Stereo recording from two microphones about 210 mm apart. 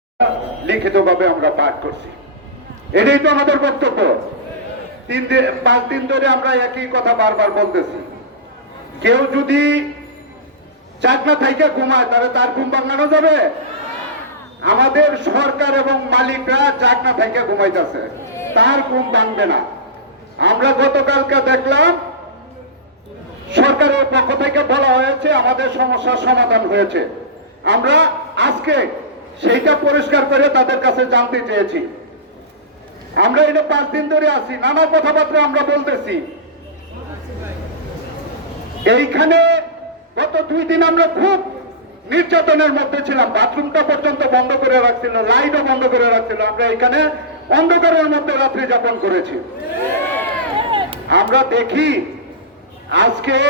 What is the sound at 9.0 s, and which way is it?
A man's voice, 55° right (ahead or behind).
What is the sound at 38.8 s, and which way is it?
A man's voice, 55° right (ahead or behind).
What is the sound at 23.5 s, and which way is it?
A man's voice, 55° right (ahead or behind).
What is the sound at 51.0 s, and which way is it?
A man's voice, 55° right (ahead or behind).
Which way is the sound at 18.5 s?
55° right (ahead or behind).